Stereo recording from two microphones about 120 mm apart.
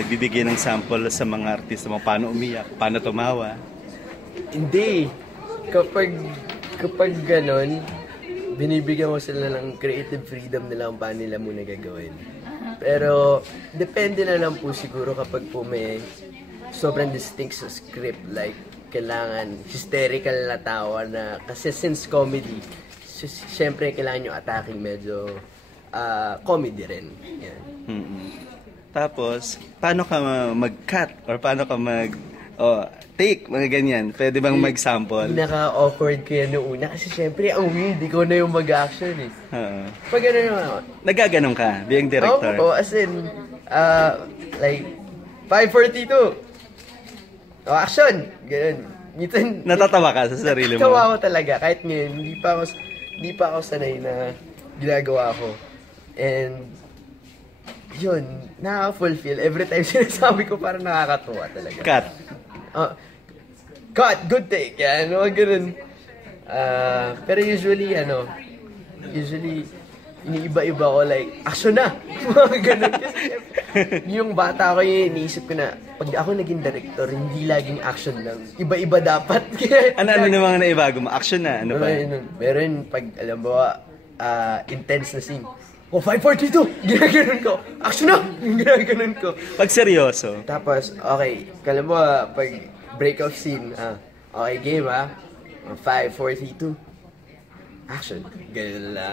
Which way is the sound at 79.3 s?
10° right (ahead or behind).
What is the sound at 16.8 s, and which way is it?
Speech, 20° right (ahead or behind).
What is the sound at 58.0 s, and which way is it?
Speech, 10° right (ahead or behind).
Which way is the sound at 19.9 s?
10° right (ahead or behind).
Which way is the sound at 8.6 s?
15° right (ahead or behind).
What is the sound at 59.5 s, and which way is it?
A man's voice, 10° right (ahead or behind).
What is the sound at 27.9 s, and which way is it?
Speech, centre (ahead or behind).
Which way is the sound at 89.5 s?
10° left (ahead or behind).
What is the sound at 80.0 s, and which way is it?
A man's voice, 10° left (ahead or behind).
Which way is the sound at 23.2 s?
15° right (ahead or behind).